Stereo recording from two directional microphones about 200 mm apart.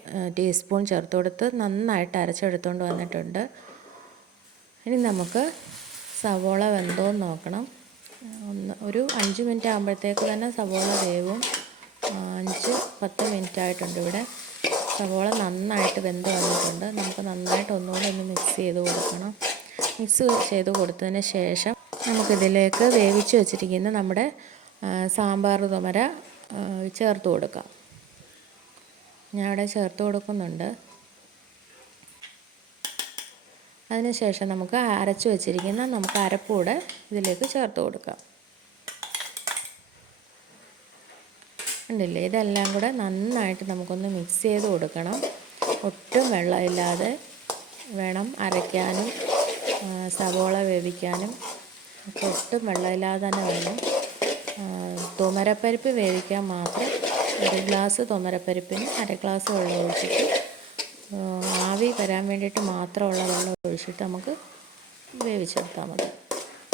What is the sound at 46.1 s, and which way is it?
Speech, 35° right (ahead or behind).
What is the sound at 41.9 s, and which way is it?
A woman's voice, 35° right (ahead or behind).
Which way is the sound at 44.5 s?
35° right (ahead or behind).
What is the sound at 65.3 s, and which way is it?
Speech, 35° right (ahead or behind).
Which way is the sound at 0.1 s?
40° right (ahead or behind).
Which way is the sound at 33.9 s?
35° right (ahead or behind).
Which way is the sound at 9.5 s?
40° right (ahead or behind).